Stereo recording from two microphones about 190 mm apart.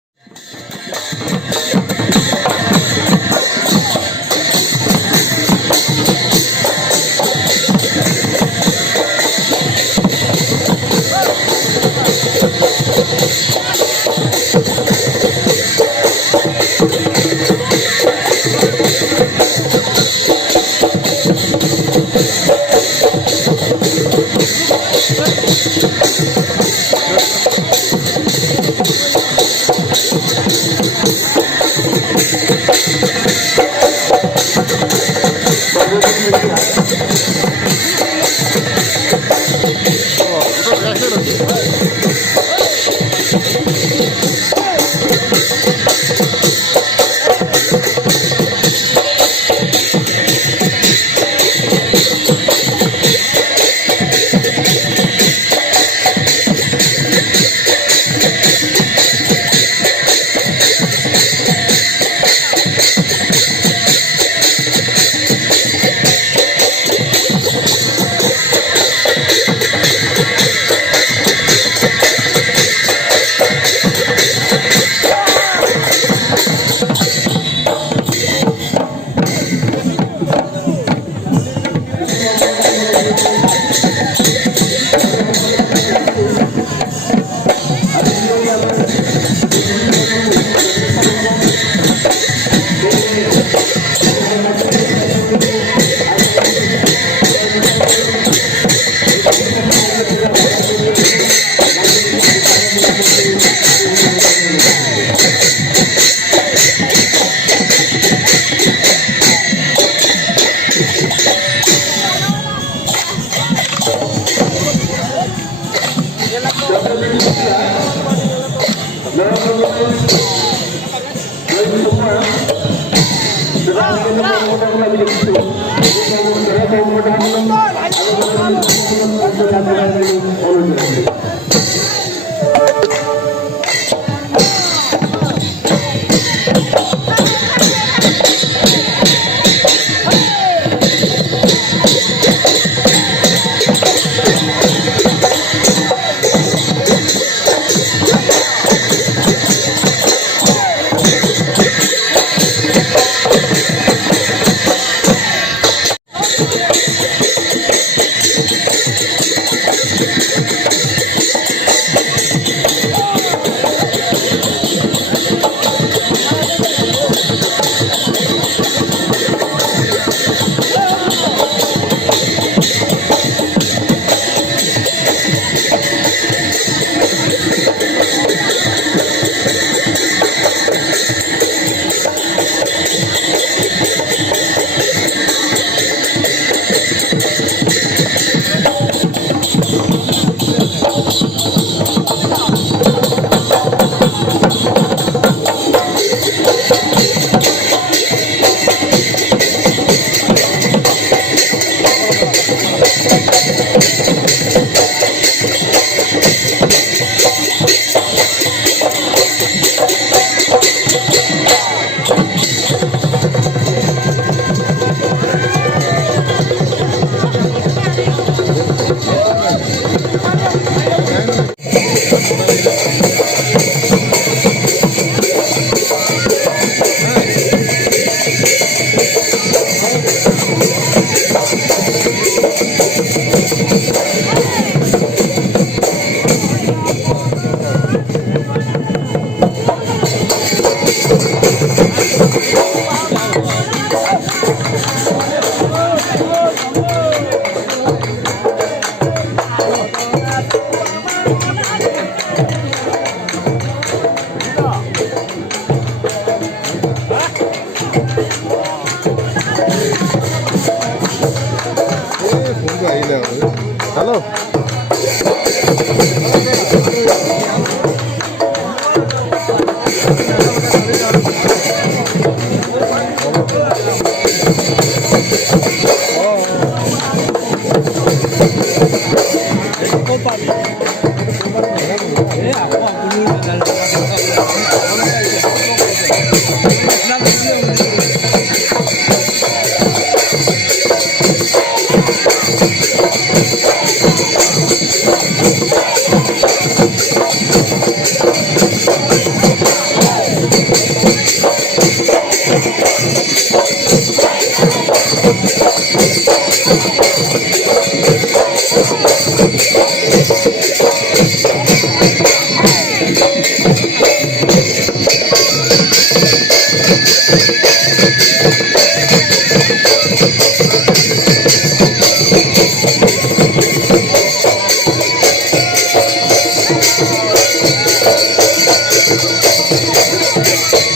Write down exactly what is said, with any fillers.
Hello.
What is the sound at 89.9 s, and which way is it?
Music, 65° right (ahead or behind).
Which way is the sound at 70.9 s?
Centre (ahead or behind).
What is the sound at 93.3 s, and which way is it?
Music, 45° right (ahead or behind).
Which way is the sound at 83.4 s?
55° right (ahead or behind).